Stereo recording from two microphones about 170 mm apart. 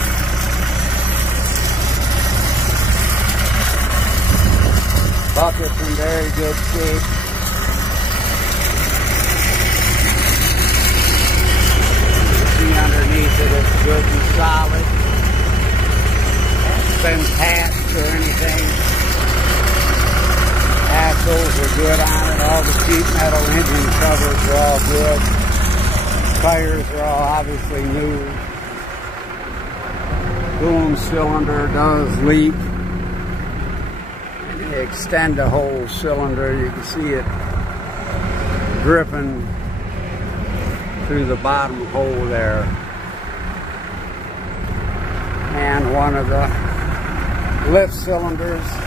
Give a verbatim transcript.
Bucket's in very good shape. See underneath it, it's good and solid. Hasn't been patched or anything. Axles are good on it. All the sheet metal engine covers are all good. Tires are all obviously new. Coolant cylinder does leak. And you extend the whole cylinder, you can see it dripping through the bottom hole there. And one of the lift cylinders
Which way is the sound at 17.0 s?
10° left (ahead or behind).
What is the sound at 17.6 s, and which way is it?
Vehicle, 70° left (ahead or behind).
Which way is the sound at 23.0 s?
Centre (ahead or behind).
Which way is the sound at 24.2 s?
25° left (ahead or behind).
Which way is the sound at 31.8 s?
25° left (ahead or behind).